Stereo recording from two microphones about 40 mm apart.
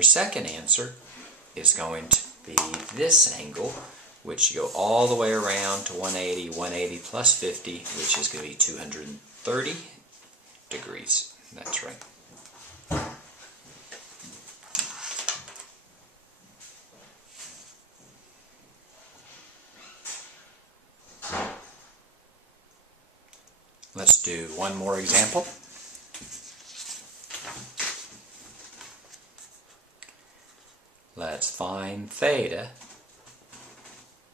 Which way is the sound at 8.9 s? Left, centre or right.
Right.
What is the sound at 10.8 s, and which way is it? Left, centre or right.
Speech, centre.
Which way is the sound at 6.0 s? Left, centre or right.
Centre.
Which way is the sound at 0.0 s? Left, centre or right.
Right.